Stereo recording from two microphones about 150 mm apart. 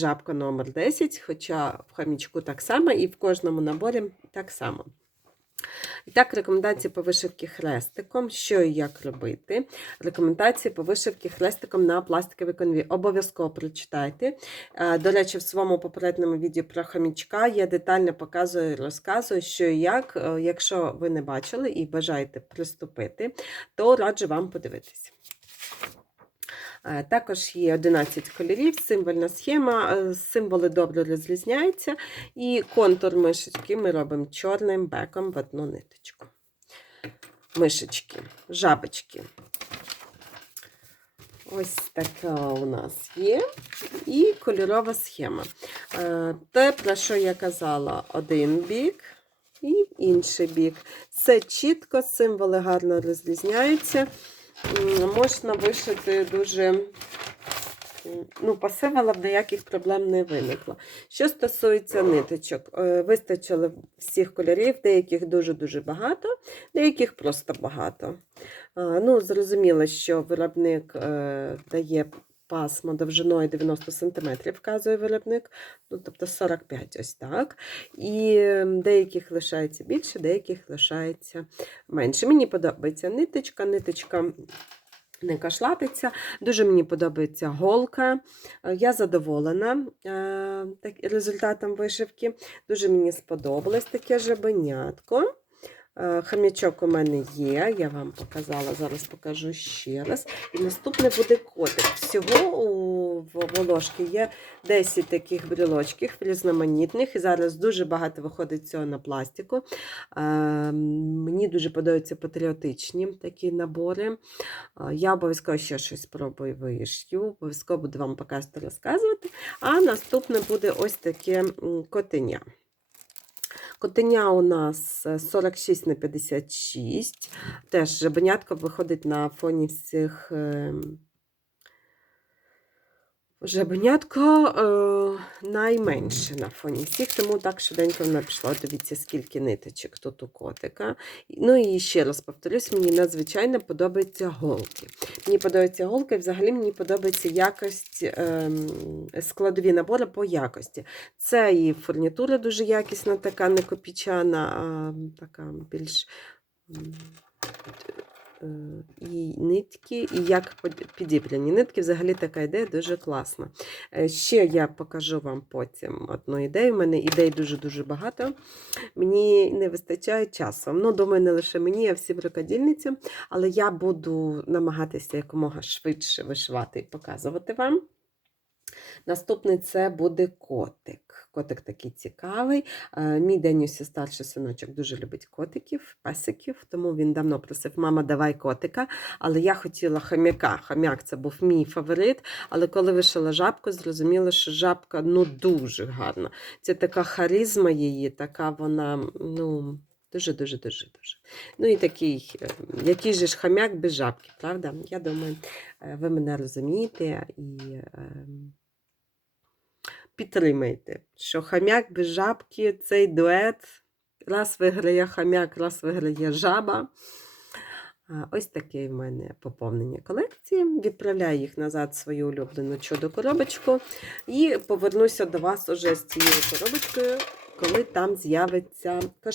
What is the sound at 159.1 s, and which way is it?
Speech, centre (ahead or behind).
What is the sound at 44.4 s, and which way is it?
Speech, 10° right (ahead or behind).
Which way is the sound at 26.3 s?
5° right (ahead or behind).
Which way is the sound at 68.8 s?
15° right (ahead or behind).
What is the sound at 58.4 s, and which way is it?
Speech, 10° right (ahead or behind).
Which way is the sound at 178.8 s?
20° right (ahead or behind).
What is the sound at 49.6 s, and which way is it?
Speech, 15° right (ahead or behind).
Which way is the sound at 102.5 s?
10° right (ahead or behind).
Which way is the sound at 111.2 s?
10° left (ahead or behind).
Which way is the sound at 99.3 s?
25° right (ahead or behind).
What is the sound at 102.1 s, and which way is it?
Speech, centre (ahead or behind).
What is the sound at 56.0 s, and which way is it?
Speech, 10° right (ahead or behind).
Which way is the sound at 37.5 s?
Centre (ahead or behind).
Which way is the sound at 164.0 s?
20° right (ahead or behind).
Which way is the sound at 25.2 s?
65° right (ahead or behind).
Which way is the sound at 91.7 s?
Centre (ahead or behind).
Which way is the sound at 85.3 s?
10° right (ahead or behind).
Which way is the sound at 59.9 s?
25° right (ahead or behind).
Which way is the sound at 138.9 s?
Centre (ahead or behind).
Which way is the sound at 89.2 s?
Centre (ahead or behind).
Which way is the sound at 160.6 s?
Centre (ahead or behind).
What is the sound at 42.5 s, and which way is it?
Speech, 30° right (ahead or behind).